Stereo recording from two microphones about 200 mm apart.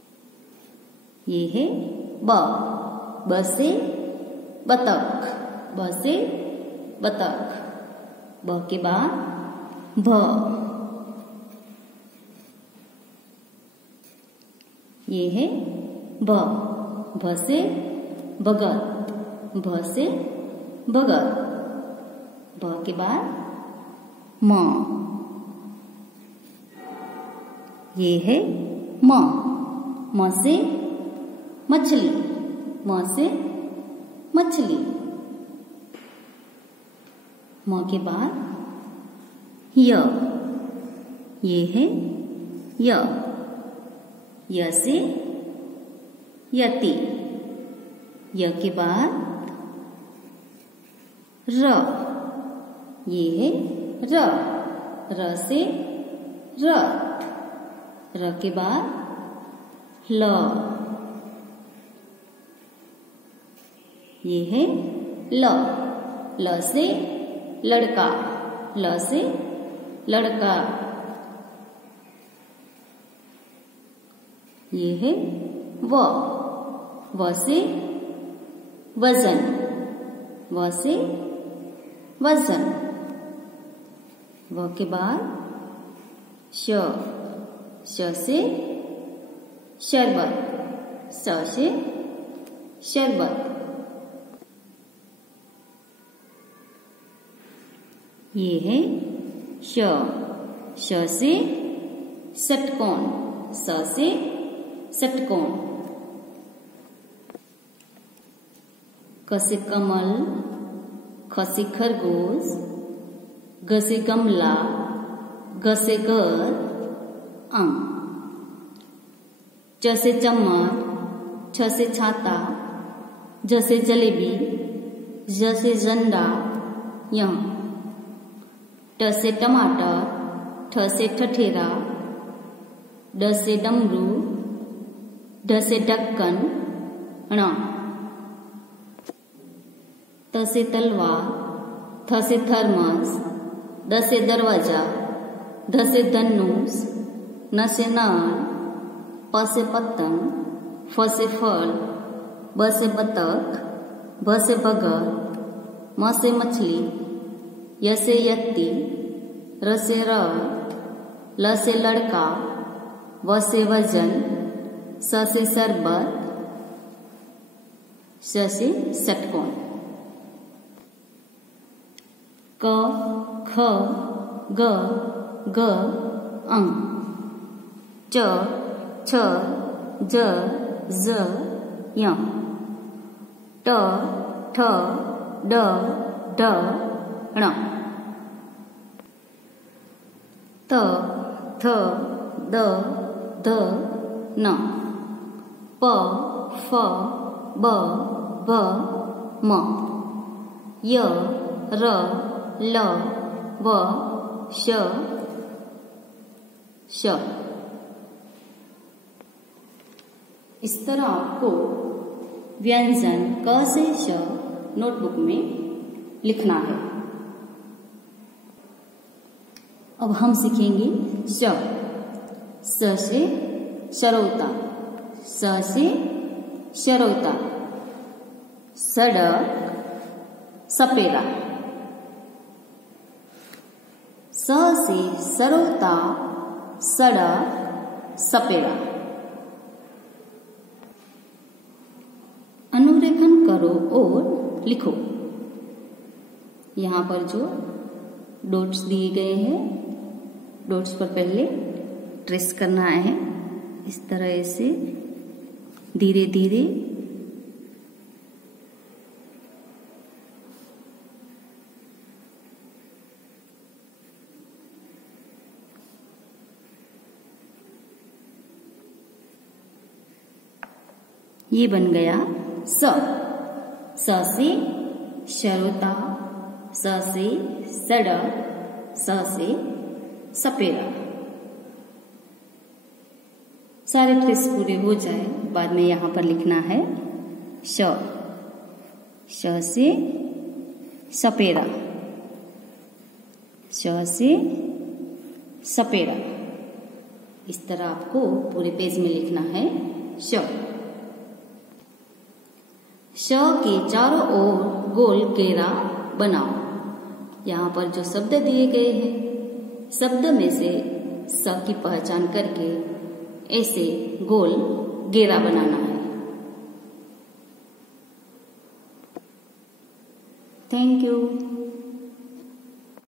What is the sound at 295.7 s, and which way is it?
A woman's voice, 30° right (ahead or behind).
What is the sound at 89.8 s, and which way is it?
A woman's voice, 25° right (ahead or behind).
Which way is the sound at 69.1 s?
25° right (ahead or behind).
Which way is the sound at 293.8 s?
35° right (ahead or behind).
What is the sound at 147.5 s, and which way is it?
A woman's voice, 20° right (ahead or behind).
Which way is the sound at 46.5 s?
35° right (ahead or behind).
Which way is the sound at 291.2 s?
40° right (ahead or behind).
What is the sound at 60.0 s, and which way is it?
A woman's voice, 30° right (ahead or behind).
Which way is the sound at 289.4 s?
40° right (ahead or behind).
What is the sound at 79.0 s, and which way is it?
A woman's voice, 25° right (ahead or behind).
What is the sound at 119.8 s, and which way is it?
A woman's voice, 30° right (ahead or behind).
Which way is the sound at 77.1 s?
25° right (ahead or behind).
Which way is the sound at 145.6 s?
25° right (ahead or behind).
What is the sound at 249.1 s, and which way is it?
A woman's voice, 20° right (ahead or behind).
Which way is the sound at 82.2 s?
20° right (ahead or behind).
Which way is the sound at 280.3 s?
35° right (ahead or behind).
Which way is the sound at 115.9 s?
30° right (ahead or behind).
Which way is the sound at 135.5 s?
25° right (ahead or behind).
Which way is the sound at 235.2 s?
20° right (ahead or behind).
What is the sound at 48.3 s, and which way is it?
A woman's voice, 30° right (ahead or behind).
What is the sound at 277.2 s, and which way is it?
A woman's voice, 30° right (ahead or behind).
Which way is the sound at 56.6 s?
30° right (ahead or behind).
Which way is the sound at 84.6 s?
25° right (ahead or behind).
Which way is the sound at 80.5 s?
25° right (ahead or behind).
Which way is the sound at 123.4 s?
30° right (ahead or behind).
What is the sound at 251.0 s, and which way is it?
A woman's voice, 20° right (ahead or behind).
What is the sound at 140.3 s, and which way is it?
A woman's voice, 30° right (ahead or behind).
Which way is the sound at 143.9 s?
25° right (ahead or behind).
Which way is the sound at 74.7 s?
25° right (ahead or behind).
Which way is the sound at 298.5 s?
20° right (ahead or behind).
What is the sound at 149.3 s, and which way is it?
A woman's voice, 20° right (ahead or behind).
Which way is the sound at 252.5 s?
55° right (ahead or behind).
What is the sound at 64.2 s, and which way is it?
A woman's voice, 30° right (ahead or behind).